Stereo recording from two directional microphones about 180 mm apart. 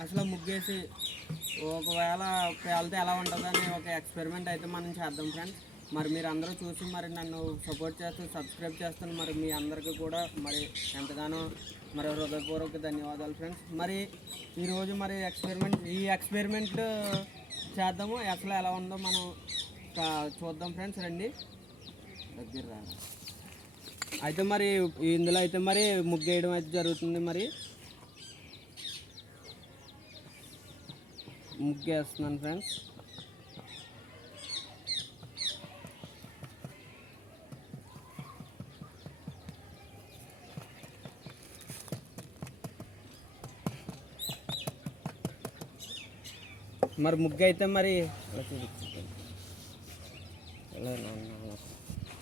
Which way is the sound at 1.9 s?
10° right (ahead or behind).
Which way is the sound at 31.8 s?
20° left (ahead or behind).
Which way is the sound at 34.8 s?
30° left (ahead or behind).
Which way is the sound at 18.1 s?
5° right (ahead or behind).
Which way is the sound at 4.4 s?
5° right (ahead or behind).